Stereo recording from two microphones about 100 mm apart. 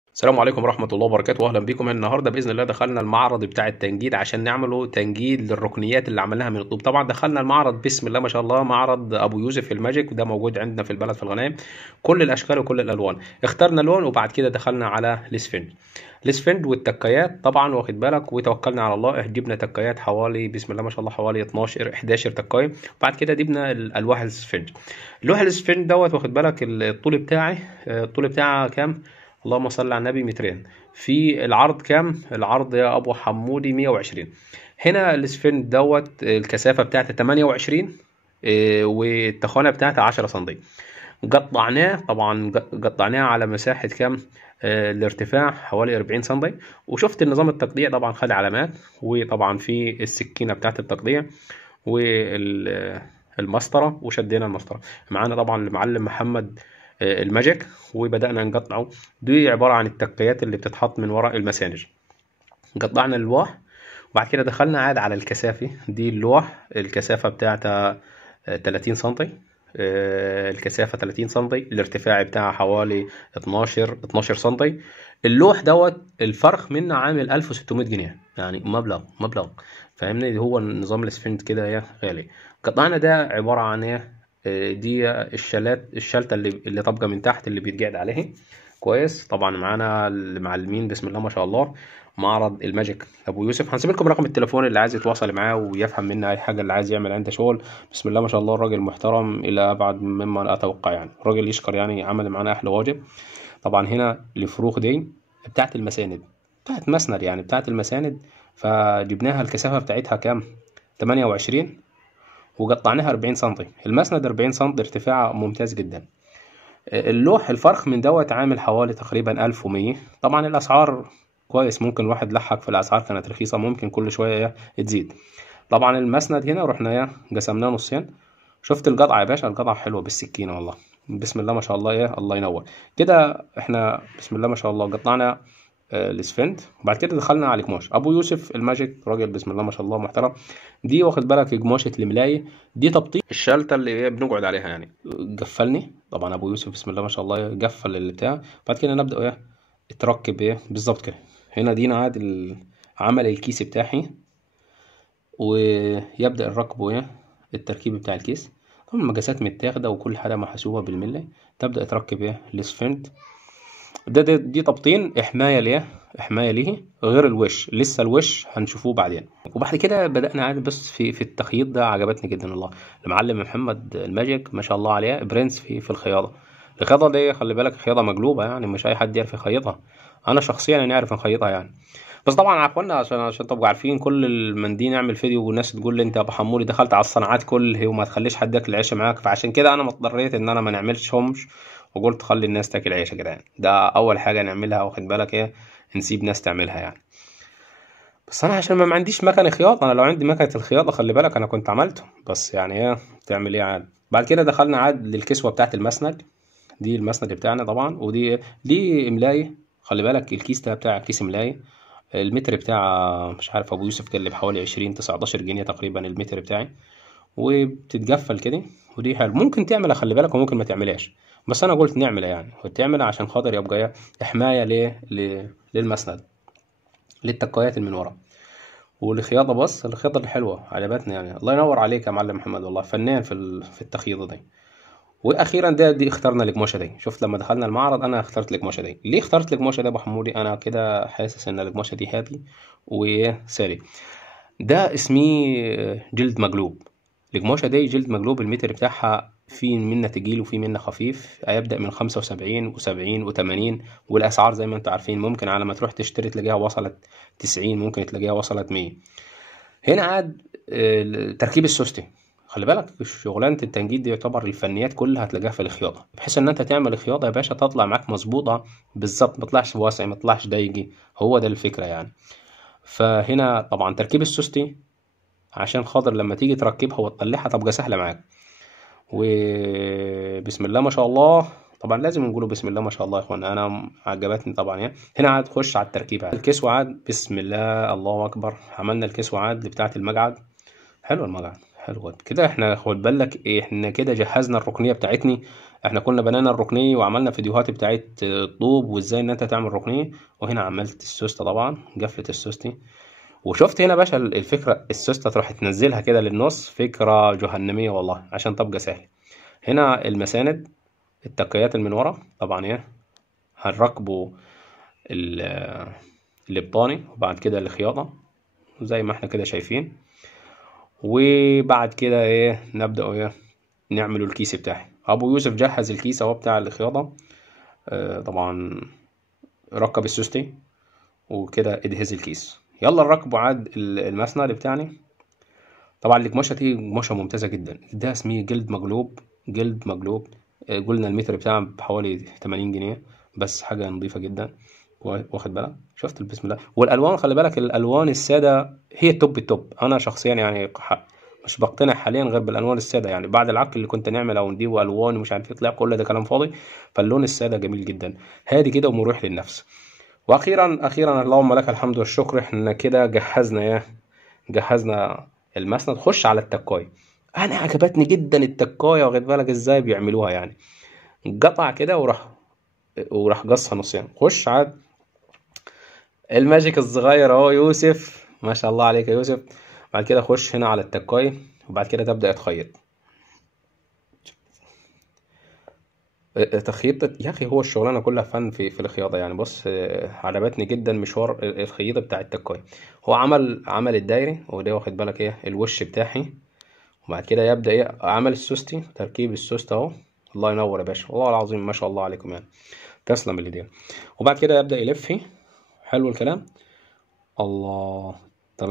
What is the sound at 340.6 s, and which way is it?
A man's voice, 45° right (ahead or behind).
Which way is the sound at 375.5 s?
20° right (ahead or behind).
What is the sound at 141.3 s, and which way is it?
Speech, 40° right (ahead or behind).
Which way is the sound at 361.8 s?
35° right (ahead or behind).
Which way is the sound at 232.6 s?
40° right (ahead or behind).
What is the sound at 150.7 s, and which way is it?
Speech, 55° right (ahead or behind).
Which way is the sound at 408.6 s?
65° right (ahead or behind).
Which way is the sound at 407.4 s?
60° right (ahead or behind).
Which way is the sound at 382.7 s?
25° right (ahead or behind).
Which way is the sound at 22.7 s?
15° left (ahead or behind).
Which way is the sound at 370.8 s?
25° right (ahead or behind).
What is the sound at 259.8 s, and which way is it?
Speech, 30° right (ahead or behind).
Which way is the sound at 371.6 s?
25° right (ahead or behind).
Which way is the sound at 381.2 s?
15° right (ahead or behind).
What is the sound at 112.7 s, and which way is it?
Speech, 35° right (ahead or behind).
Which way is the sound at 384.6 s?
30° right (ahead or behind).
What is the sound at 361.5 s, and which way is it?
Speech, 45° right (ahead or behind).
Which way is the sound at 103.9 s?
40° right (ahead or behind).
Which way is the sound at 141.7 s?
50° right (ahead or behind).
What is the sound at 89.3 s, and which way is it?
Speech, 30° left (ahead or behind).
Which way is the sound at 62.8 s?
20° left (ahead or behind).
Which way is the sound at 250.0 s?
35° right (ahead or behind).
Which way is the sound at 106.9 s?
40° right (ahead or behind).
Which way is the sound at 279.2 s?
40° right (ahead or behind).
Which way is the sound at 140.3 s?
15° right (ahead or behind).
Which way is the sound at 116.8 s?
25° right (ahead or behind).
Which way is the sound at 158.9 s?
35° right (ahead or behind).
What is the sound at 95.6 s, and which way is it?
Speech, 25° right (ahead or behind).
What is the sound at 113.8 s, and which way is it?
Speech, 35° right (ahead or behind).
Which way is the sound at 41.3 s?
20° left (ahead or behind).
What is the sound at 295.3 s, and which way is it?
Speech, 45° right (ahead or behind).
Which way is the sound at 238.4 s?
45° right (ahead or behind).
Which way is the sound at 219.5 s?
40° right (ahead or behind).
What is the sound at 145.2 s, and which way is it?
Speech, 55° right (ahead or behind).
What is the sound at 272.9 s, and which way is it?
Speech, 50° right (ahead or behind).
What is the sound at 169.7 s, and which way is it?
Speech, 20° right (ahead or behind).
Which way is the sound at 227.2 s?
40° right (ahead or behind).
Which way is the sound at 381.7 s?
30° right (ahead or behind).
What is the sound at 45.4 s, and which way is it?
A man's voice, 20° left (ahead or behind).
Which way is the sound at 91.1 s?
20° left (ahead or behind).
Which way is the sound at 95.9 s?
35° right (ahead or behind).